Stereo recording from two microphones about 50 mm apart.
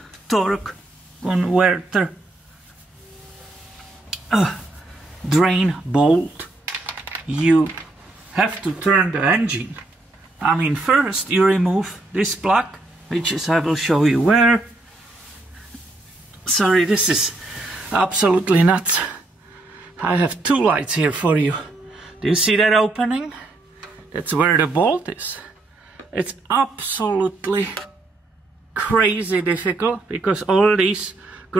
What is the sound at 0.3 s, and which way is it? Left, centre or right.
Speech, centre.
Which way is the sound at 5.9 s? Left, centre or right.
Centre.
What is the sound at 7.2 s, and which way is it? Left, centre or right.
Speech, centre.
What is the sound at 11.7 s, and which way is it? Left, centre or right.
Speech, centre.